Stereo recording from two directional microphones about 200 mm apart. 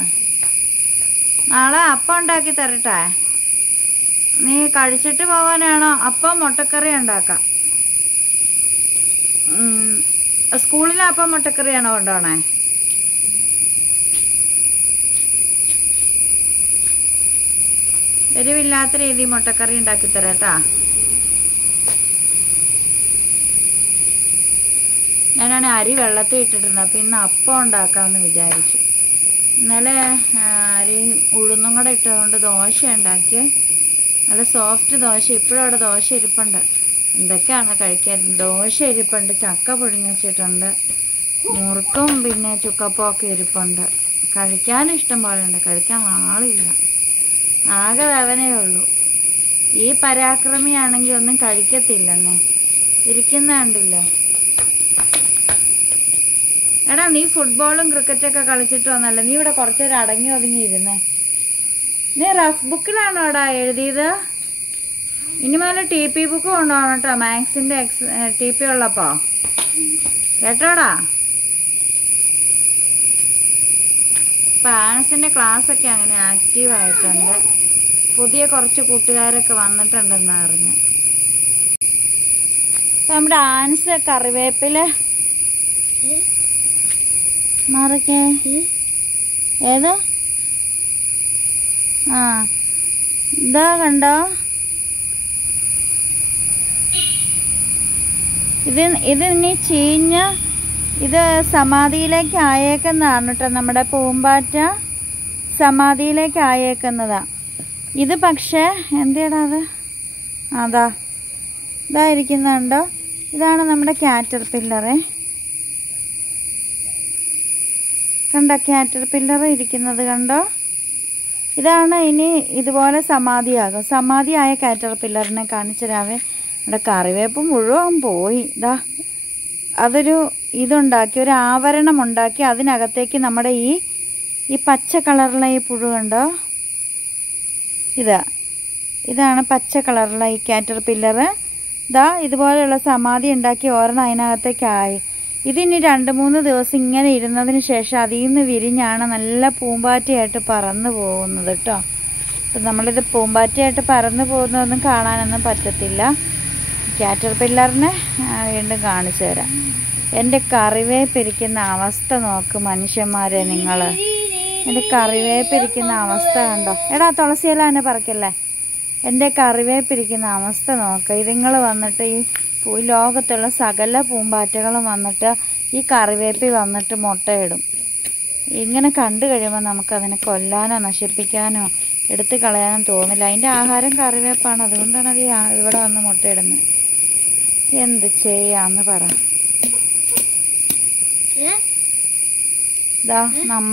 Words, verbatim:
നാളെ അപ്പം ഉണ്ടാക്കി തരട്ടെ? നീ കഴിച്ചിട്ട് പോവാനാണോ? അപ്പം മുട്ടക്കറി ഉണ്ടാക്കാം. സ്കൂളിൽ അപ്പം മുട്ടക്കറിയാണോ കൊണ്ടുപോണേ? എരിവില്ലാത്ത രീതി മുട്ടക്കറി ഉണ്ടാക്കി തരാട്ടാ. ഞാനാണ് അരി വെള്ളത്തിൽ ഇട്ടിട്ടുണ്ട്. അപ്പൊ ഇന്ന് അപ്പം ഉണ്ടാക്കാമെന്ന് വിചാരിച്ചു. ഇന്നലെ അരി ഉഴുന്നും കൂടെ ഇട്ടതുകൊണ്ട് ദോശ ഉണ്ടാക്കിയേ. നല്ല സോഫ്റ്റ് ദോശ. ഇപ്പോഴും അവിടെ ദോശ ഇരിപ്പുണ്ട്. എന്തൊക്കെയാണ് കഴിക്കാൻ? ദോശ ഇരിപ്പുണ്ട്, ചക്ക പുഴുങ്ങി വെച്ചിട്ടുണ്ട്, മുറുക്കും പിന്നെ ചുക്കപ്പൊക്കെ ഇരിപ്പുണ്ട്. കഴിക്കാൻ ഇഷ്ടം പോലെ ഉണ്ട്. കഴിക്കാൻ ആളില്ല. ആകെ വേവനേ ഉള്ളൂ. ഈ പരാക്രമിയാണെങ്കിൽ ഒന്നും കഴിക്കത്തില്ലെന്നേ. ഇരിക്കുന്ന കണ്ടില്ലേ? എടാ, നീ ഫുട്ബോളും ക്രിക്കറ്റൊക്കെ കളിച്ചിട്ട് വന്നല്ലേ? നീ ഇവിടെ കുറച്ചേരം അടങ്ങി ഒതുങ്ങിയിരുന്നേ. നീ റഫ് ബുക്കിലാണോ എടാ എഴുതിയത്? ഇനി മുതൽ ടി പി ബുക്ക് കൊണ്ടുപോകണം കേട്ടോ, മാത്സിന്റെ എക്സ് ടി പി ഉള്ളപ്പോ. കേട്ടോടാ? പാരൻസിന്റെ ക്ലാസ് ഒക്കെ അങ്ങനെ ആക്റ്റീവ് ആയിട്ടുണ്ട്. പുതിയ കുറച്ച് കൂട്ടുകാരൊക്കെ വന്നിട്ടുണ്ടെന്ന് അറിഞ്ഞു. നമ്മുടെ ആൻസ് കറിവേപ്പില് മറക്കേ ഏത് ആ ഇതാ കണ്ടോ? ഇത് ഇത് ഇനി ചീഞ്ഞ ഇത് സമാധിയിലേക്ക് ആയേക്കുന്നതാണ് കേട്ടോ. നമ്മുടെ പൂമ്പാറ്റ സമാധിയിലേക്ക് ആയേക്കുന്നതാ ഇത്. പക്ഷേ എന്തേടാ അത്? അതാ ഇതായിരിക്കുന്നുണ്ടോ? ഇതാണ് നമ്മുടെ കാറ്റർ പില്ലറേ. കണ്ടോ കാറ്റർ പില്ലർ ഇരിക്കുന്നത് കണ്ടോ? ഇതാണ് ഇനി ഇതുപോലെ സമാധിയാകും. സമാധിയായ കാറ്റർ പില്ലറിനെ കാണിച്ചു തരാവേ. നമ്മുടെ കറിവേപ്പ് മുഴുവൻ പോയി. ഇതാ അതൊരു ഇതുണ്ടാക്കി, ഒരു ആവരണം ഉണ്ടാക്കി അതിനകത്തേക്ക് നമ്മുടെ ഈ ഈ പച്ച കളറിലെ ഈ പുഴു കണ്ടോ? ഇതാ ഇതാണ് പച്ച കളറിലെ ഈ കാറ്റർ പില്ലറ്. ഇതാ ഇതുപോലെയുള്ള സമാധി ഉണ്ടാക്കി ഓരോന്ന് അതിനകത്തേക്കായി. ഇതിനി രണ്ട് മൂന്ന് ദിവസം ഇങ്ങനെ ഇരുന്നതിന് ശേഷം അതിൽ നിന്ന് വിരിഞ്ഞാണ് നല്ല പൂമ്പാറ്റയായിട്ട് പറന്നു പോകുന്നത് കേട്ടോ. അപ്പം നമ്മളിത് പൂമ്പാറ്റയായിട്ട് പറന്നു പോകുന്നതൊന്നും കാണാനൊന്നും പറ്റത്തില്ല. കാറ്റർ പില്ലറിനെ വീണ്ടും കാണിച്ചു തരാം. എൻ്റെ കറിവേപ്പിരിക്കുന്ന അവസ്ഥ നോക്ക് മനുഷ്യന്മാരെ നിങ്ങൾ. എൻ്റെ കറിവേപ്പിരിക്കുന്ന അവസ്ഥ കണ്ടോ? എടാ തുളസിയില എന്നെ പറക്കല്ലേ. എൻ്റെ കറിവേപ്പിരിക്കുന്ന അവസ്ഥ നോക്ക്. ഇതുങ്ങൾ വന്നിട്ട് ഈ ലോകത്തുള്ള സകല പൂമ്പാറ്റകളും വന്നിട്ട് ഈ കറിവേപ്പി വന്നിട്ട് മുട്ടയിടും. ഇങ്ങനെ കണ്ടു കഴിയുമ്പോൾ നമുക്കതിനെ കൊല്ലാനോ നശിപ്പിക്കാനോ എടുത്ത് കളയാനോ തോന്നില്ല. അതിൻ്റെ ആഹാരം കറിവേപ്പാണ്. അതുകൊണ്ടാണ് അത് ഇവിടെ വന്ന് മുട്ടയിടുന്നത്. എന്ത് ചെയ്യാന്ന് പറ. ഇതാ നമ്മ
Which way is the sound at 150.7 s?
10° right (ahead or behind).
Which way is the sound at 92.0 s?
15° right (ahead or behind).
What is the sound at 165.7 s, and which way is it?
Speech, 15° right (ahead or behind).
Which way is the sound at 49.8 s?
5° left (ahead or behind).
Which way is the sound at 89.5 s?
20° right (ahead or behind).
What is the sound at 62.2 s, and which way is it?
Speech, 5° right (ahead or behind).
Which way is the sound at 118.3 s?
10° right (ahead or behind).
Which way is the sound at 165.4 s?
25° right (ahead or behind).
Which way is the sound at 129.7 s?
5° right (ahead or behind).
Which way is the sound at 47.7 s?
5° left (ahead or behind).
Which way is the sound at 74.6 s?
Centre (ahead or behind).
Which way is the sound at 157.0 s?
5° right (ahead or behind).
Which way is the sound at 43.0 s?
Centre (ahead or behind).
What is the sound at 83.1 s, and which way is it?
Speech, 10° right (ahead or behind).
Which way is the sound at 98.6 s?
5° right (ahead or behind).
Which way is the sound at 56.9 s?
Centre (ahead or behind).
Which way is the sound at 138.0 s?
5° right (ahead or behind).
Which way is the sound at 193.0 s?
10° right (ahead or behind).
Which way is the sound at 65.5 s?
5° right (ahead or behind).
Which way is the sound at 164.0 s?
30° right (ahead or behind).